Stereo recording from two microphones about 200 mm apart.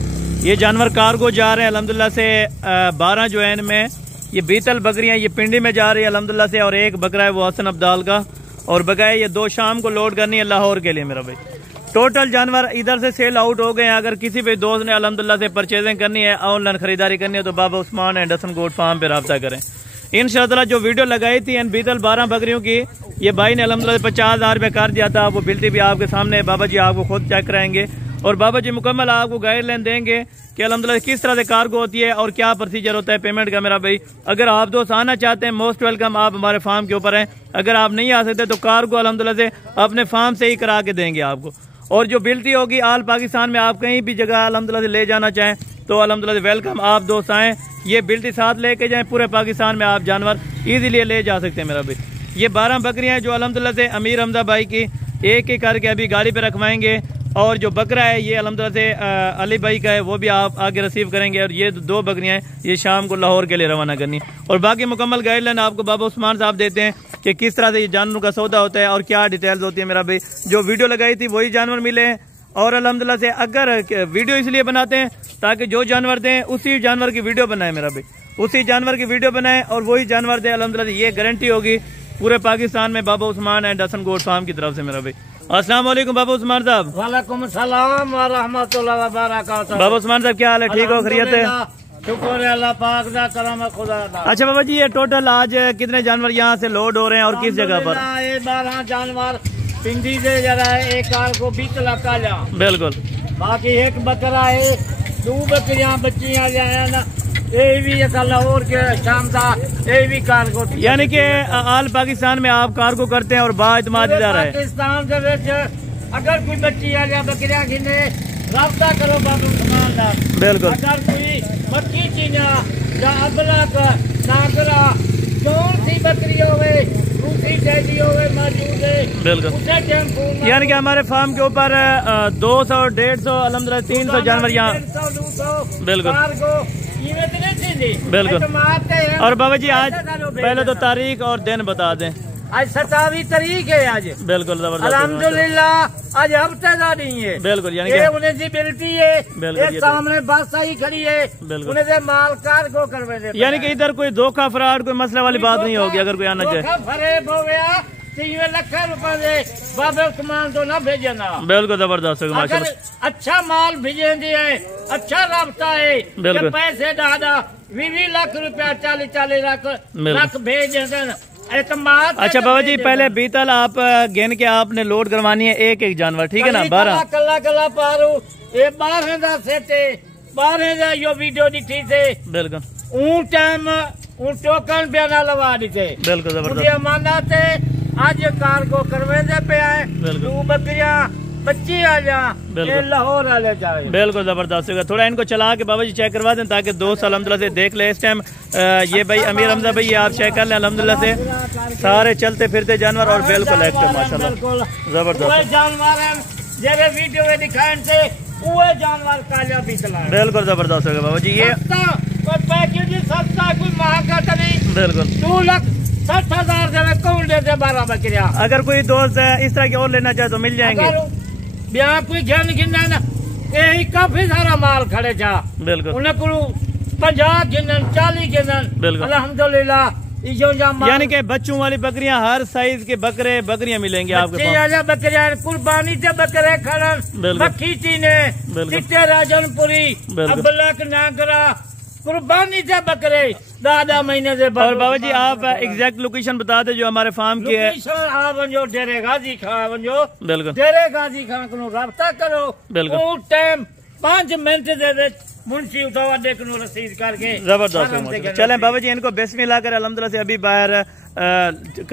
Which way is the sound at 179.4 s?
45° right (ahead or behind).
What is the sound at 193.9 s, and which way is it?
Speech, centre (ahead or behind).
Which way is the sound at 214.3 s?
10° left (ahead or behind).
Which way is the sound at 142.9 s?
5° left (ahead or behind).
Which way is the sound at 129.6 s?
25° left (ahead or behind).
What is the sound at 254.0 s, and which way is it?
Speech, 25° left (ahead or behind).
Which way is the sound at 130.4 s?
10° left (ahead or behind).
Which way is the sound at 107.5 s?
15° right (ahead or behind).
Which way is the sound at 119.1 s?
65° left (ahead or behind).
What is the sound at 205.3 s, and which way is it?
Speech, 35° left (ahead or behind).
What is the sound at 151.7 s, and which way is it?
Speech, 20° left (ahead or behind).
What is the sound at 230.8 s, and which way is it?
Speech, centre (ahead or behind).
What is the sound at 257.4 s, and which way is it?
Speech, 10° left (ahead or behind).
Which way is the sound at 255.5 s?
65° left (ahead or behind).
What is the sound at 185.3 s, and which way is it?
A man's voice, 25° right (ahead or behind).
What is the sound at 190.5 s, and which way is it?
Speech, centre (ahead or behind).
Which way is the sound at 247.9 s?
15° right (ahead or behind).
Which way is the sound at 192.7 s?
15° right (ahead or behind).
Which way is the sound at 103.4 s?
25° right (ahead or behind).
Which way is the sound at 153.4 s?
Centre (ahead or behind).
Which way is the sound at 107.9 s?
Centre (ahead or behind).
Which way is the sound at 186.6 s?
10° right (ahead or behind).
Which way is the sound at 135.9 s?
5° left (ahead or behind).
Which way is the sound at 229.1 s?
10° right (ahead or behind).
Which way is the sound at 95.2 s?
15° left (ahead or behind).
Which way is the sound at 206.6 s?
55° left (ahead or behind).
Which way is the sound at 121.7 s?
25° left (ahead or behind).